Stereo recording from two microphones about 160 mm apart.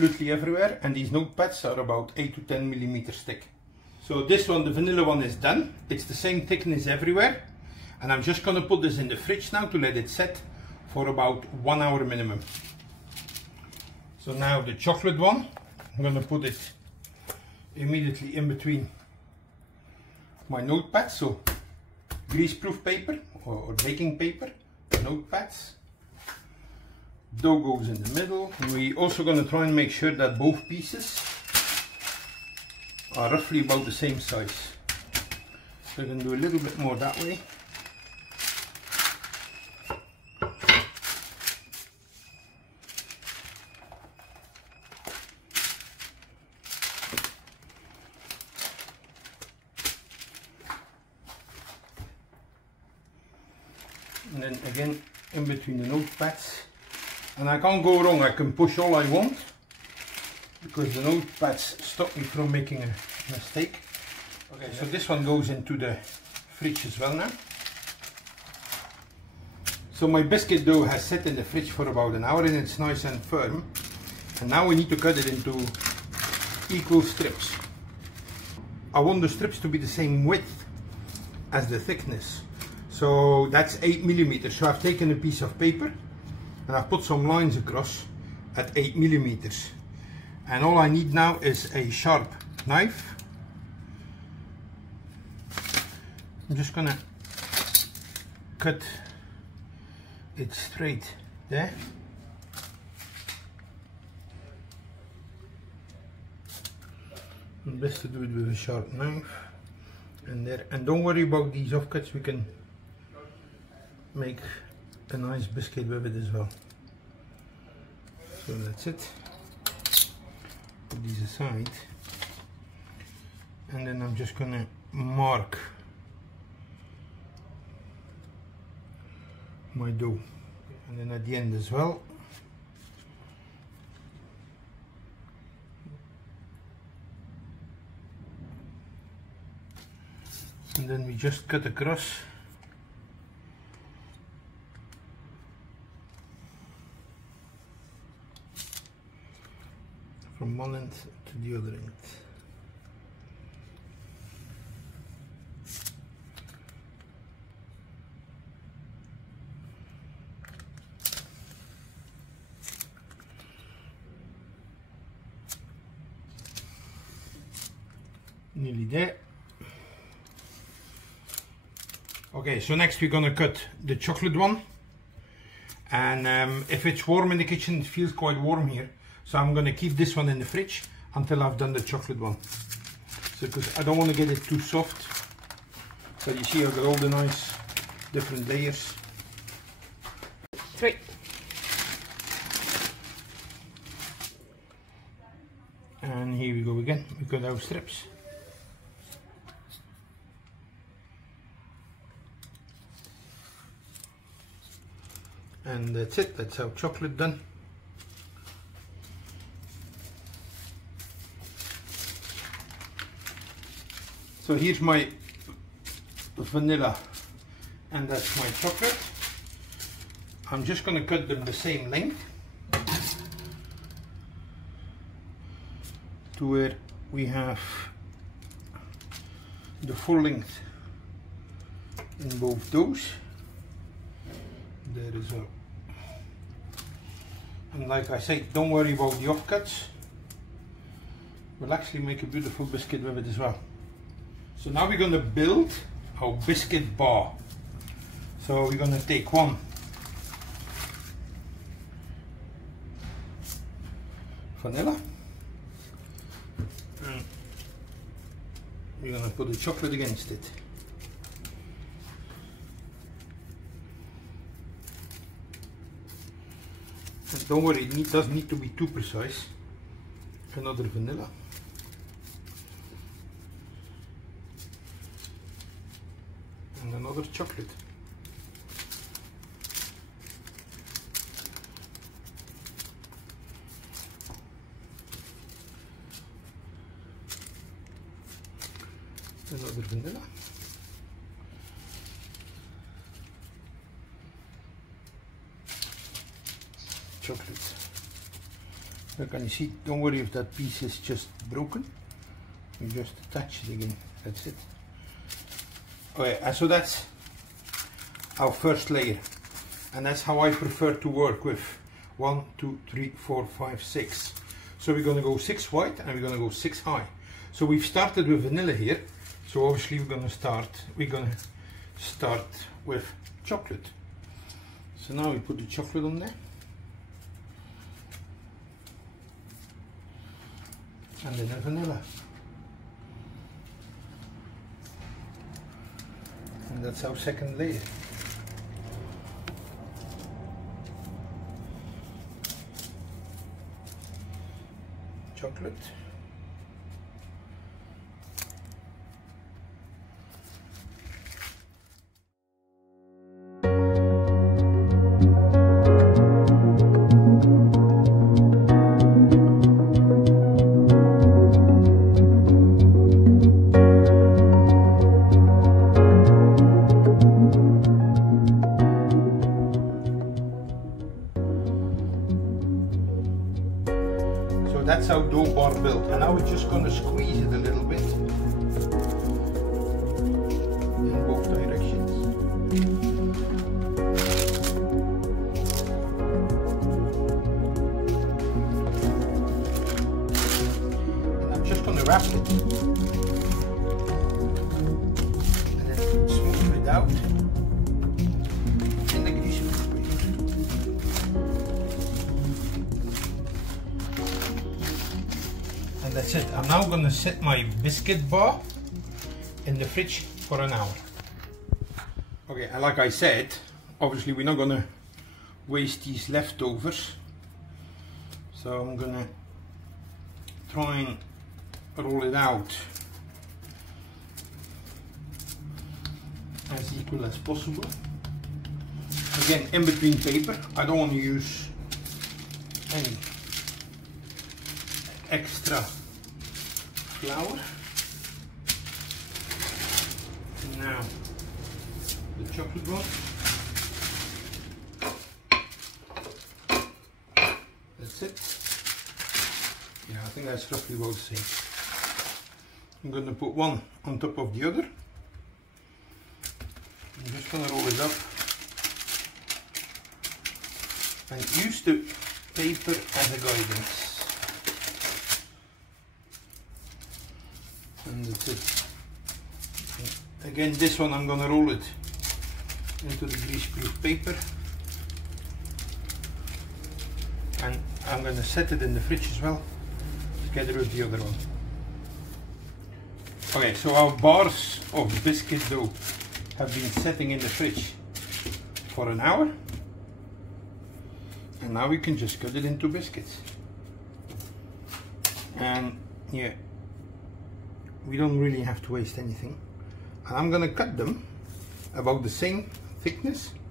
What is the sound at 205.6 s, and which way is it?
A man's voice, 15° left (ahead or behind).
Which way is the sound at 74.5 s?
15° left (ahead or behind).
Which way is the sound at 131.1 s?
20° left (ahead or behind).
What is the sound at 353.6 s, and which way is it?
Music, centre (ahead or behind).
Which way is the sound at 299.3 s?
20° left (ahead or behind).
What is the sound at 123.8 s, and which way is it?
Speech, centre (ahead or behind).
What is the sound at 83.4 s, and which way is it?
Speech, 20° left (ahead or behind).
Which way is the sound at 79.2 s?
15° left (ahead or behind).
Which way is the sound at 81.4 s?
15° left (ahead or behind).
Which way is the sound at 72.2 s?
20° left (ahead or behind).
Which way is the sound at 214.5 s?
25° left (ahead or behind).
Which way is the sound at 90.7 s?
15° left (ahead or behind).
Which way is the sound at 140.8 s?
10° left (ahead or behind).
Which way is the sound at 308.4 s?
20° left (ahead or behind).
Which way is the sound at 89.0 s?
10° left (ahead or behind).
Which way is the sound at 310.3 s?
20° left (ahead or behind).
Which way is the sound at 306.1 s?
20° left (ahead or behind).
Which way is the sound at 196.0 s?
10° left (ahead or behind).